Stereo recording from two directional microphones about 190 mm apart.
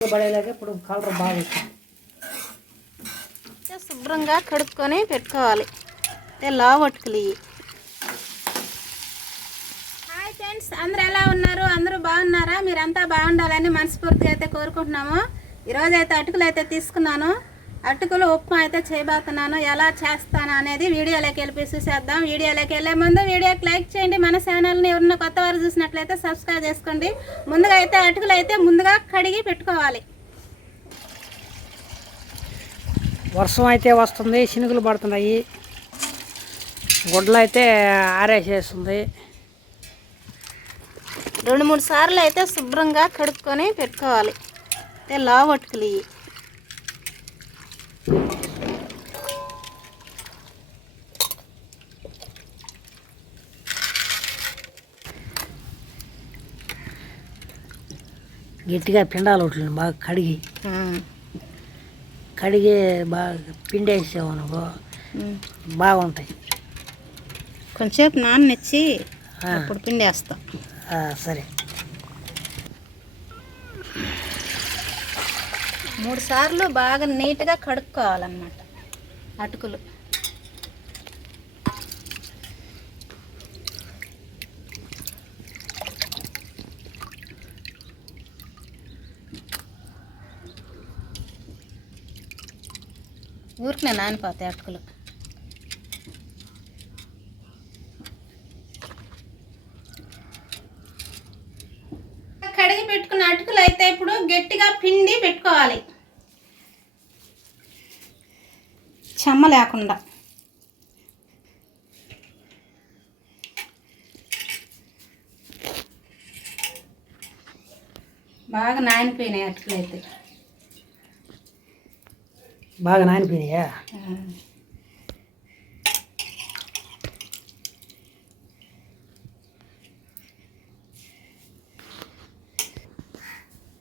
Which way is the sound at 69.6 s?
30° left (ahead or behind).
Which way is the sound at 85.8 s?
5° left (ahead or behind).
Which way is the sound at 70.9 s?
5° left (ahead or behind).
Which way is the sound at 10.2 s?
5° right (ahead or behind).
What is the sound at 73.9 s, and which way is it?
Water, 5° left (ahead or behind).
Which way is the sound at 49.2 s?
Centre (ahead or behind).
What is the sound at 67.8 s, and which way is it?
Speech, 35° left (ahead or behind).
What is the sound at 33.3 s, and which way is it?
Speech, 5° left (ahead or behind).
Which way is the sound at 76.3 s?
15° right (ahead or behind).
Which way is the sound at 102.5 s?
Centre (ahead or behind).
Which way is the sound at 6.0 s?
Centre (ahead or behind).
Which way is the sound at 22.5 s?
5° right (ahead or behind).